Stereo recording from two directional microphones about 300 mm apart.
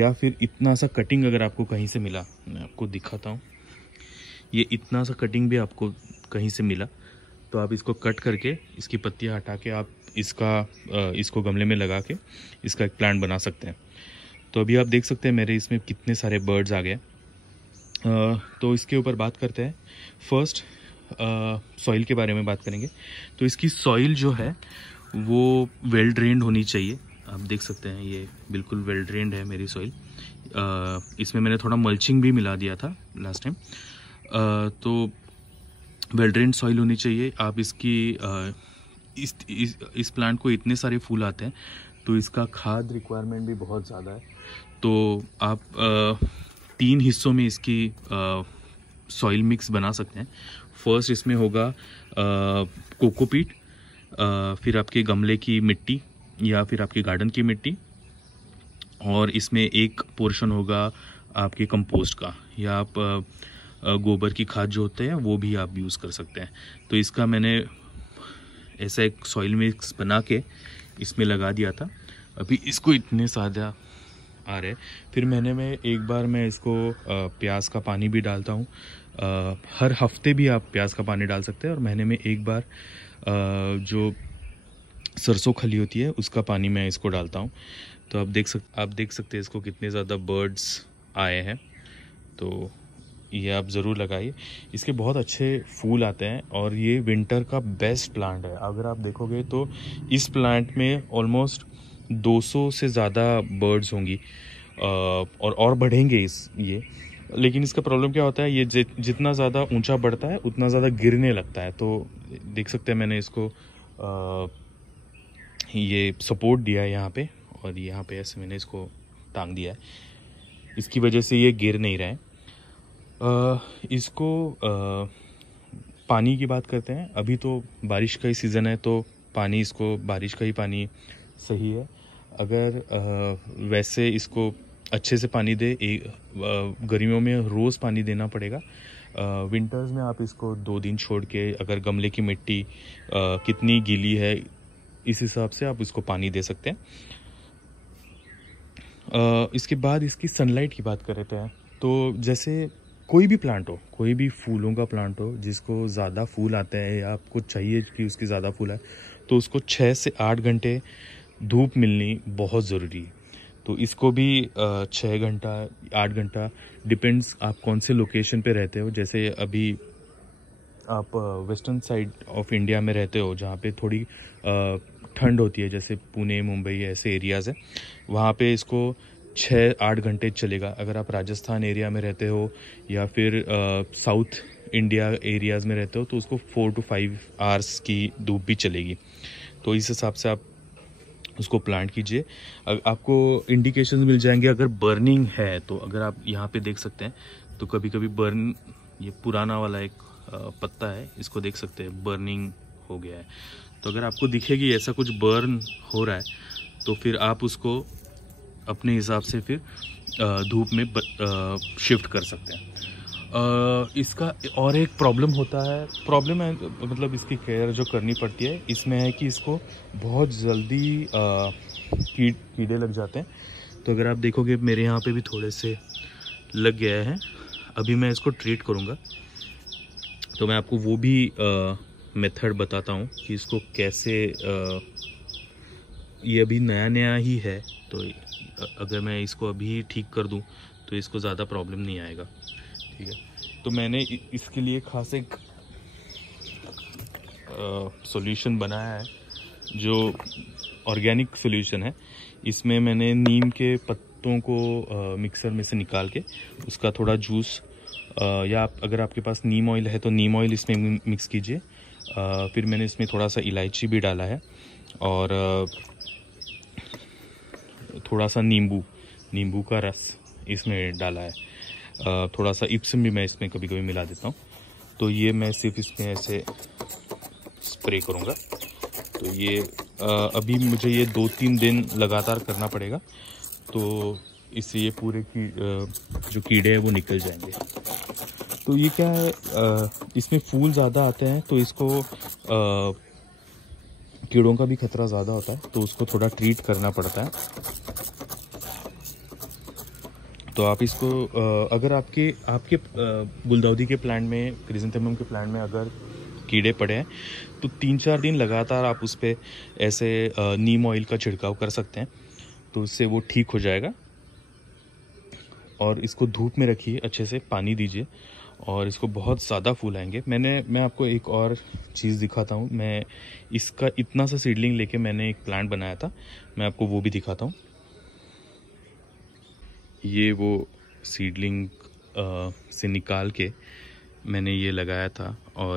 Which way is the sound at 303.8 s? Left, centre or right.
Centre.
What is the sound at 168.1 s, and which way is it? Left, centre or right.
Speech, centre.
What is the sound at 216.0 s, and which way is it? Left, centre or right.
Speech, centre.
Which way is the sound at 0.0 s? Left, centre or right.
Centre.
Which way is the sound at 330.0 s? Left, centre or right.
Centre.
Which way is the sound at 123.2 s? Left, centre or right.
Centre.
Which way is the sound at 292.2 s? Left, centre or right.
Centre.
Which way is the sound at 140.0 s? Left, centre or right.
Centre.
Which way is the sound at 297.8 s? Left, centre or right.
Centre.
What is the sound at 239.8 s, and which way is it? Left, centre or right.
Speech, centre.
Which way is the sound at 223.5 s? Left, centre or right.
Centre.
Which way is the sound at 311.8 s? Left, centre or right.
Centre.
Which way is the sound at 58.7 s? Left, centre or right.
Centre.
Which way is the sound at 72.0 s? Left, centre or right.
Centre.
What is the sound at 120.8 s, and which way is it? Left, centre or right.
Speech, centre.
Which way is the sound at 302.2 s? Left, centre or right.
Left.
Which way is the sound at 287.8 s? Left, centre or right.
Centre.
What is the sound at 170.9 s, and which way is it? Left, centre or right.
Speech, centre.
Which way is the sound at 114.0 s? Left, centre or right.
Centre.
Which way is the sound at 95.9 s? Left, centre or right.
Centre.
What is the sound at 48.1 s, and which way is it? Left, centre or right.
Speech, centre.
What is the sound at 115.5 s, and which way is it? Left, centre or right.
A man's voice, centre.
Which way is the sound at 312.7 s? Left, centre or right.
Centre.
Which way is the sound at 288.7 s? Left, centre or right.
Centre.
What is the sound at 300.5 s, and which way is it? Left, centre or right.
Speech, centre.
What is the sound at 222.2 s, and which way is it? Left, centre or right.
Speech, centre.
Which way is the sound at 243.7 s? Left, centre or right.
Centre.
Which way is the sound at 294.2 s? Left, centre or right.
Centre.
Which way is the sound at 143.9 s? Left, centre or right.
Centre.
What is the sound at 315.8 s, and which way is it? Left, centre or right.
Speech, centre.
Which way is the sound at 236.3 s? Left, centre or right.
Centre.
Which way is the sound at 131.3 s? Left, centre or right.
Centre.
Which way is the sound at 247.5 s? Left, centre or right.
Centre.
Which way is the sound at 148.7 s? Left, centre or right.
Centre.